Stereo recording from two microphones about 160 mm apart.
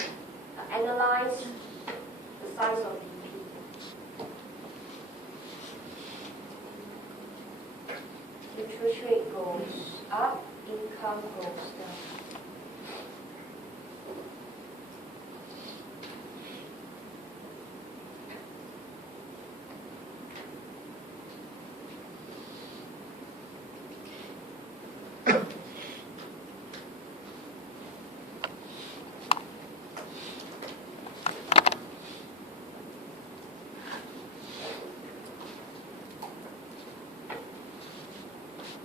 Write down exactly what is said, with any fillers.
analyze the size of B P. Interest rate goes up, income goes down.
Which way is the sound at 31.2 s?
40° left (ahead or behind).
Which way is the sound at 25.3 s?
60° right (ahead or behind).